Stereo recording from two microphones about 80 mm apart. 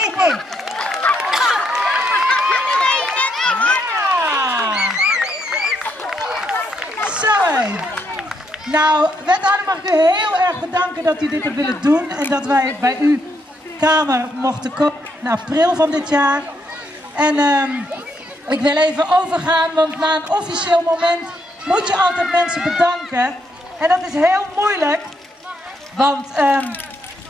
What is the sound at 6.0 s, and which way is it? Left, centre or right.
Run, centre.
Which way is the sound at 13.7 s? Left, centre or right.
Right.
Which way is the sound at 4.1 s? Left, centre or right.
Right.